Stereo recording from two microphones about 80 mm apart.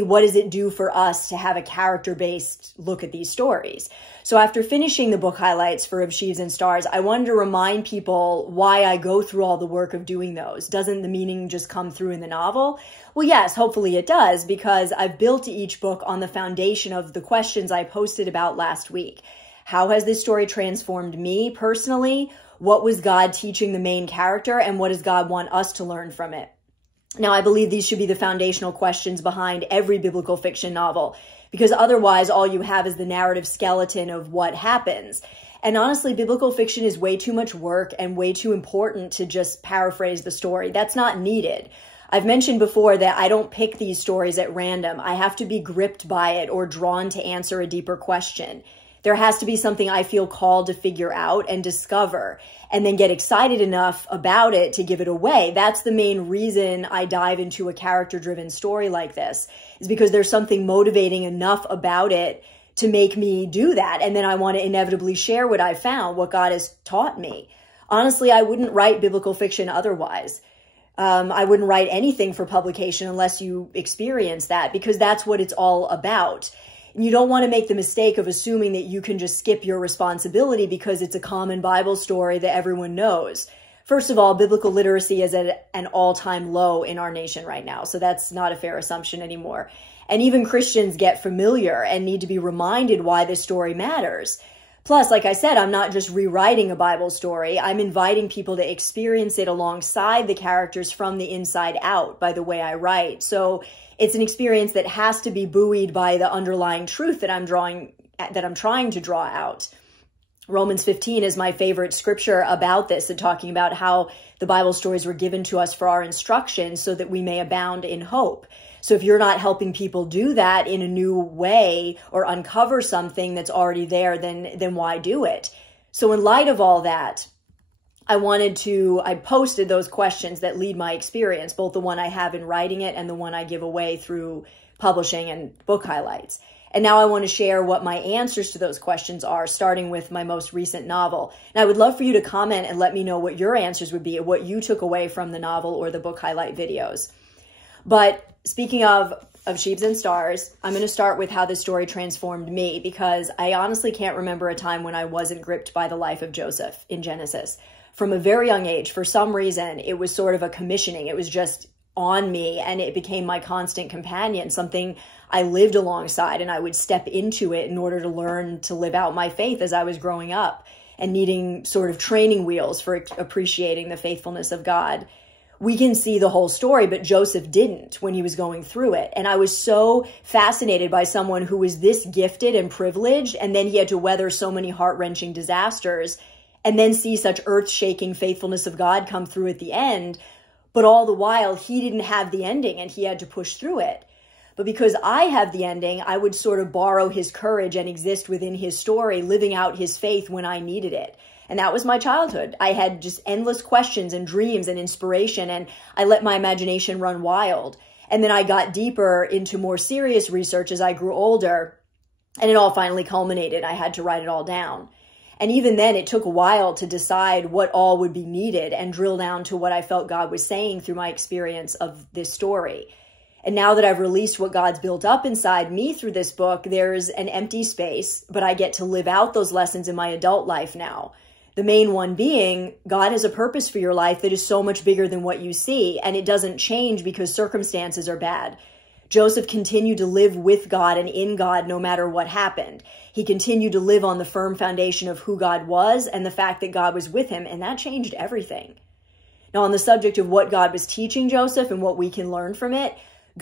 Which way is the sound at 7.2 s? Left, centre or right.
Left.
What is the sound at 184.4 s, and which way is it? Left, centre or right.
A woman's voice, left.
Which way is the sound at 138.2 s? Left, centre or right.
Left.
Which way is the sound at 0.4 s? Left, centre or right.
Left.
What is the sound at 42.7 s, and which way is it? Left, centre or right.
Speech, left.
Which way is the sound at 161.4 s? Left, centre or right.
Left.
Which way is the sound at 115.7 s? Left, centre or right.
Left.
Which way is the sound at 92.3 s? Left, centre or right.
Left.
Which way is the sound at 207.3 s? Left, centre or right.
Left.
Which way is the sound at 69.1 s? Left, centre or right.
Left.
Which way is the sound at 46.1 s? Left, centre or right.
Left.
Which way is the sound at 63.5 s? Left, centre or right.
Left.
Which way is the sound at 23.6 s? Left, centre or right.
Left.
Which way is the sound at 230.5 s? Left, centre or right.
Left.